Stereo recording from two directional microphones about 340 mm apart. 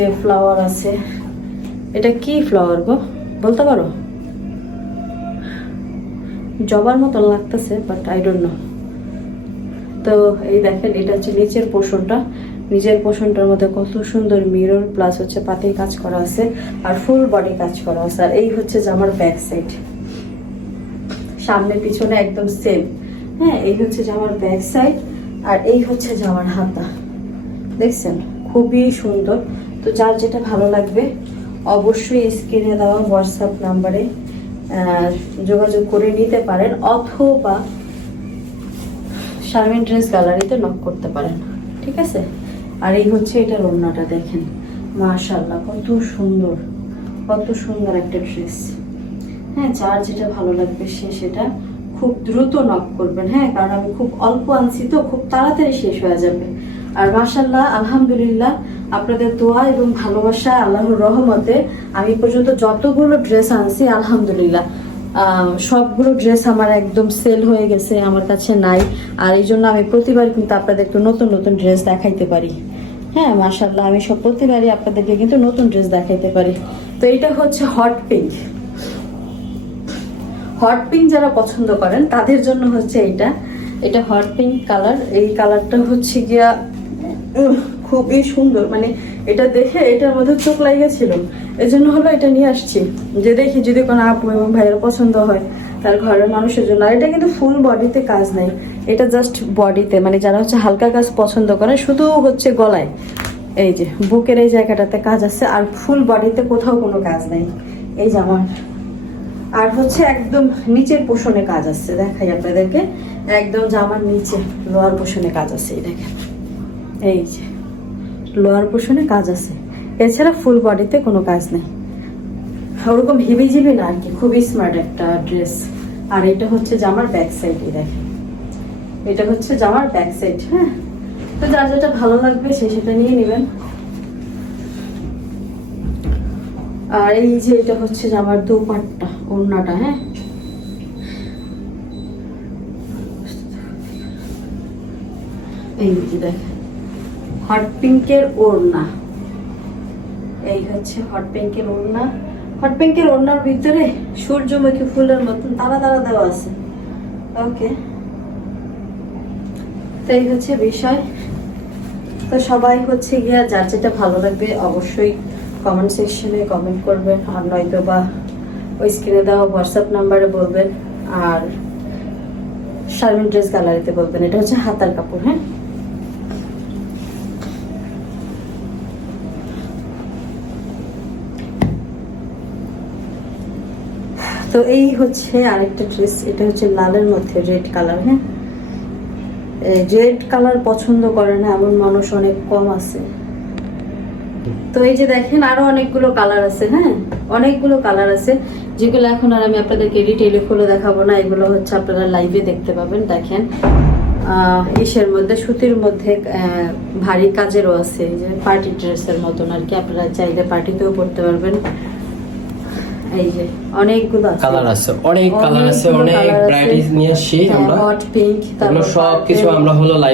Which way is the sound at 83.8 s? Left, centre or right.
Centre.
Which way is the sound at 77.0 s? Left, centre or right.
Centre.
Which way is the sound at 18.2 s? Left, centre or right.
Centre.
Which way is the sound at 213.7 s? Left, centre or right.
Centre.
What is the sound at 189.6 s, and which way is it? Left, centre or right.
A woman's voice, centre.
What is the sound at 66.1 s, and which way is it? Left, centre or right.
A woman's voice, centre.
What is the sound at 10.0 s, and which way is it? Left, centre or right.
A woman's voice, centre.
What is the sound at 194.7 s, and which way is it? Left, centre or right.
A woman's voice, centre.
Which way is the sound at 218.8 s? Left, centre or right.
Right.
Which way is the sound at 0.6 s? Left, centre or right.
Centre.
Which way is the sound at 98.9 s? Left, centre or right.
Centre.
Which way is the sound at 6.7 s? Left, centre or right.
Centre.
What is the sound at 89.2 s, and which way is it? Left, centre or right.
A woman's voice, centre.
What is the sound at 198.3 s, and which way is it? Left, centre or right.
A woman's voice, centre.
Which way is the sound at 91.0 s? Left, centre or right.
Centre.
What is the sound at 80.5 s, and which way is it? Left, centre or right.
A woman's voice, centre.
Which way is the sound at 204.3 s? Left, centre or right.
Centre.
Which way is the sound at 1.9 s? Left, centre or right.
Centre.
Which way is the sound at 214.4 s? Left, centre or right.
Centre.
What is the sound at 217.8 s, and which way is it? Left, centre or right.
A woman's voice, centre.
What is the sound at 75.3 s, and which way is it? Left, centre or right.
A woman's voice, centre.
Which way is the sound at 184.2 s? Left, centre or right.
Centre.